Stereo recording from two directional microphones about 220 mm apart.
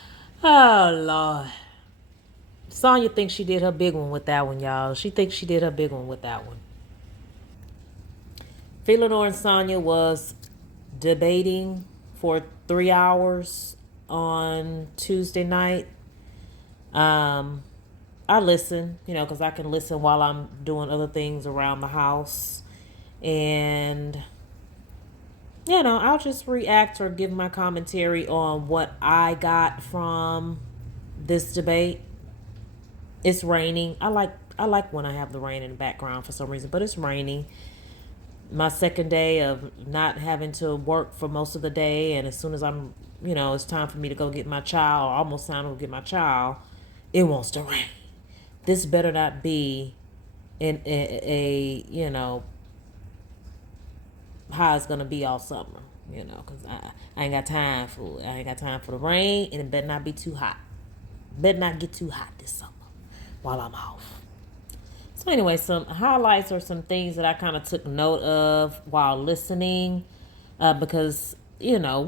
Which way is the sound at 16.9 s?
30° left (ahead or behind).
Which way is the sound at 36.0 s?
30° left (ahead or behind).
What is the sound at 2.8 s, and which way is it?
A woman's voice, 20° left (ahead or behind).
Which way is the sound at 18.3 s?
30° left (ahead or behind).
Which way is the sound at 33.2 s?
30° left (ahead or behind).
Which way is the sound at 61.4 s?
30° left (ahead or behind).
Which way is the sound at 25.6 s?
30° left (ahead or behind).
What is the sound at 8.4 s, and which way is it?
A woman's voice, 30° left (ahead or behind).